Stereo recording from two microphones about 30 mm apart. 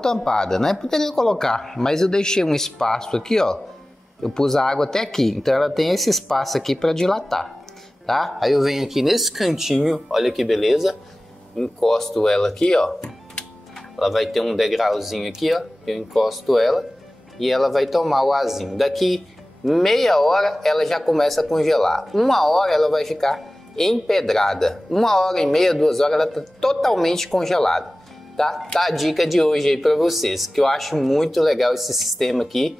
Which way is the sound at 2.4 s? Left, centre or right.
Centre.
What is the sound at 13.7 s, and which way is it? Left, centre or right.
Speech, centre.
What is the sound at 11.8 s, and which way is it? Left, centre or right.
Speech, centre.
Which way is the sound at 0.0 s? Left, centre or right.
Left.